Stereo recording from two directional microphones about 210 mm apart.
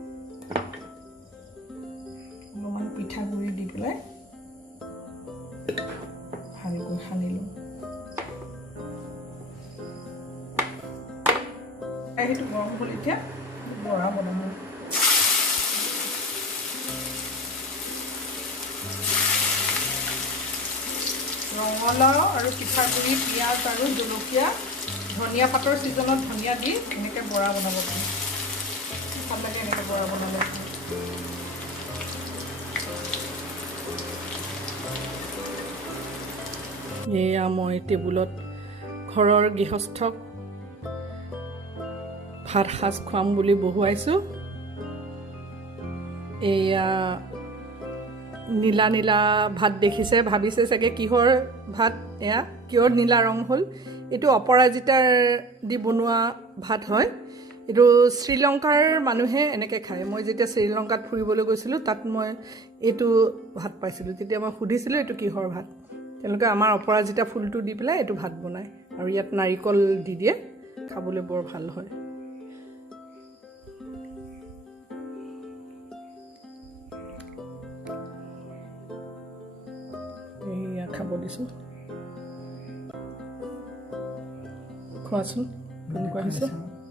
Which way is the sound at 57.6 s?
15° right (ahead or behind).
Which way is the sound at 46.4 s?
25° right (ahead or behind).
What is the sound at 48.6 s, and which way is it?
A woman's voice, 20° right (ahead or behind).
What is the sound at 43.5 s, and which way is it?
A woman's voice, 30° right (ahead or behind).